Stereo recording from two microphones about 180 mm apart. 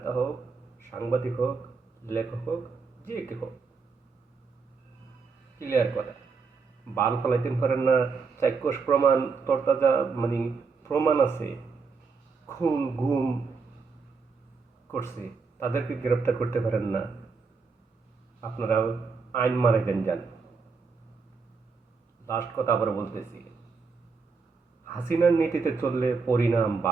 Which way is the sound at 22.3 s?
15° left (ahead or behind).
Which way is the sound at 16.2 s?
15° left (ahead or behind).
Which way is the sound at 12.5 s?
15° left (ahead or behind).